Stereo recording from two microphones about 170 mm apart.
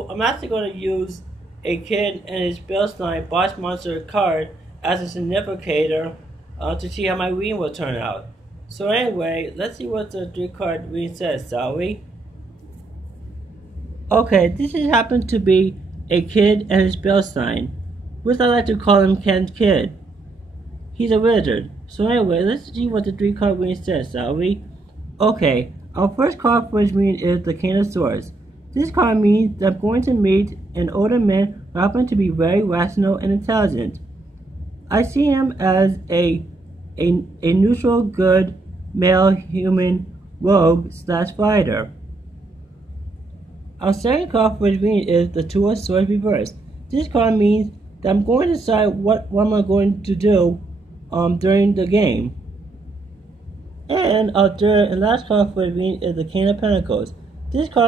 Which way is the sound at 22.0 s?
30° right (ahead or behind).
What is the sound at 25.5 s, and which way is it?
Speech, 20° right (ahead or behind).